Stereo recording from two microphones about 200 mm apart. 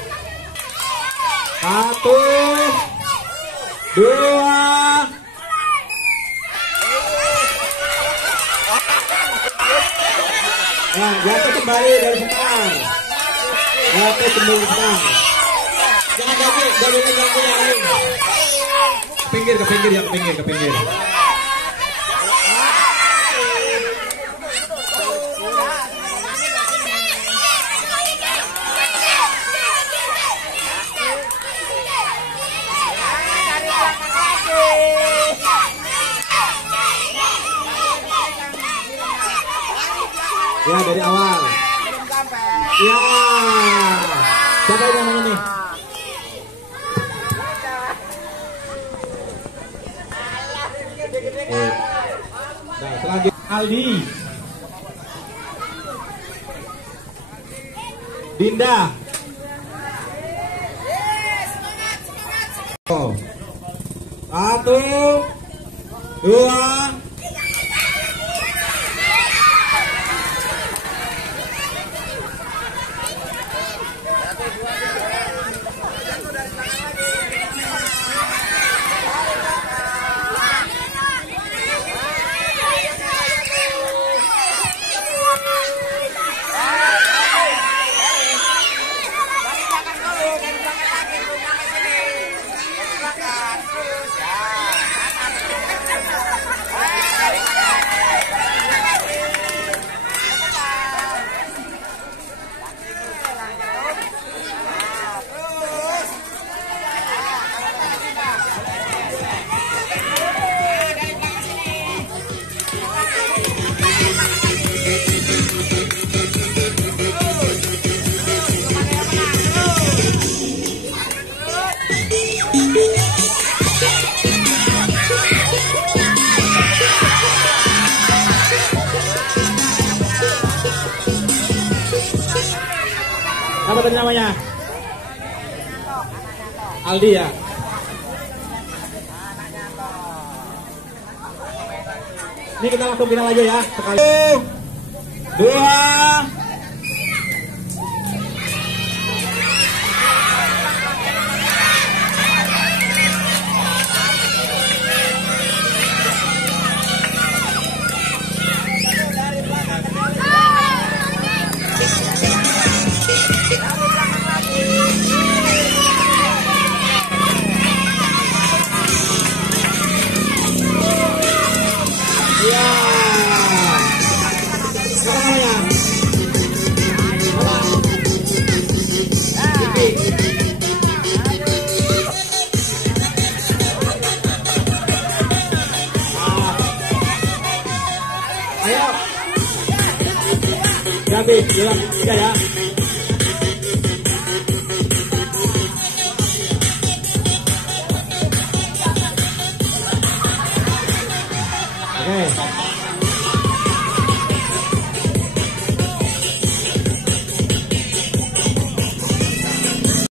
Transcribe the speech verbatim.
Satu, dua, nah, jatuh kembali dari setar, jatuh kembali setar. Jangan ganggu, ganggu ganggu yang lain. Pinggir ke pinggir ya, ke pinggir ke pinggir. Ya dari awal. Ya. Siapa yang namanya nih? Oh. Nah, selanjutnya Aldi. Dinda. Oh. Satu, dua. Apa tadi namanya? Aldi ya. Ini kita langsung final aja ya. Sekali. Dua. Habis, bilang tiga ya. Oke.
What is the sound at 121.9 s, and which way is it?
Music, 30° right (ahead or behind).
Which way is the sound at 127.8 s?
20° right (ahead or behind).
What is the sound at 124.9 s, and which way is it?
Music, 10° right (ahead or behind).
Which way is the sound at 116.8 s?
55° right (ahead or behind).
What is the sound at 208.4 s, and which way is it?
Music, 10° right (ahead or behind).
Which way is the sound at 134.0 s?
10° right (ahead or behind).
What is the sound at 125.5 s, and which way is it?
Music, 25° right (ahead or behind).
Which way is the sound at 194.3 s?
10° right (ahead or behind).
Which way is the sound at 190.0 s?
10° right (ahead or behind).